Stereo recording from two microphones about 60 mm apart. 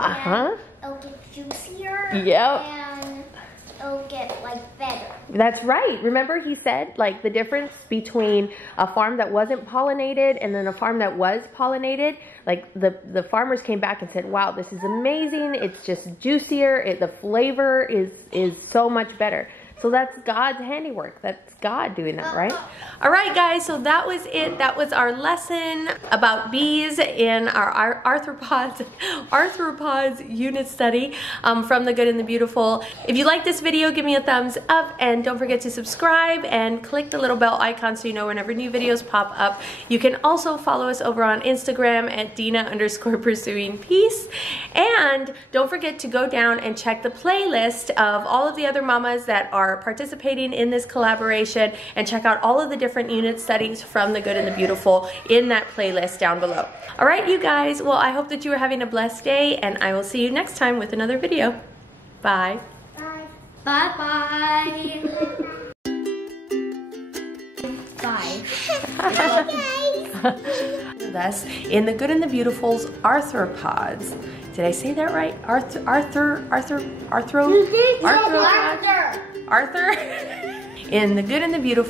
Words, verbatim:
Uh-huh. It'll get juicier. Yep. And it'll get like better. That's right. Remember he said like the difference between a farm that wasn't pollinated and then a farm that was pollinated. Like the, the farmers came back and said, wow, this is amazing. It's just juicier. It, the flavor is, is so much better. So that's God's handiwork. That's God doing that, right? All right, guys, so that was it. That was our lesson about bees in our, our arthropods, arthropods unit study um, from The Good and the Beautiful. If you like this video, give me a thumbs up and don't forget to subscribe and click the little bell icon so you know whenever new videos pop up. You can also follow us over on Instagram at Dina underscore pursuing peace. And don't forget to go down and check the playlist of all of the other mamas that are participating in this collaboration and check out all of the different unit studies from The Good and the Beautiful in that playlist down below. All right, you guys, well, I hope that you are having a blessed day and I will see you next time with another video. Bye. Bye. Bye-bye. Bye. Bye. Thus, in The Good and the Beautiful's arthropods. Did I say that right? Arthur, Arthur, Arthur, Arthro, Arthro, Arthur. Arthur. In The Good and the Beautiful.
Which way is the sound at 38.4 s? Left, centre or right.
Right.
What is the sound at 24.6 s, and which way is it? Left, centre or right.
A woman's voice, centre.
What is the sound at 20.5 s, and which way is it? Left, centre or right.
A woman's voice, left.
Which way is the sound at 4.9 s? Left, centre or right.
Left.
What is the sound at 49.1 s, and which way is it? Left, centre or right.
A woman's voice, centre.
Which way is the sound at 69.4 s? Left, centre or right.
Centre.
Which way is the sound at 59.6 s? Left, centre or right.
Centre.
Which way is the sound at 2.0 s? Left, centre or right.
Left.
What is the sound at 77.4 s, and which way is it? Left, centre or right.
A child's voice, right.